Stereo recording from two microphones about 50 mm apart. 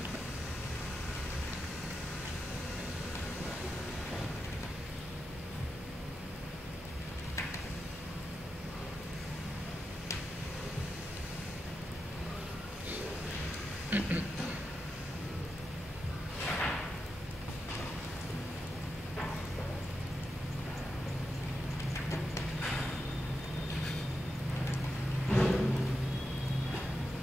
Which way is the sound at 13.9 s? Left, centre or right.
Right.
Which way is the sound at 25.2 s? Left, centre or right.
Centre.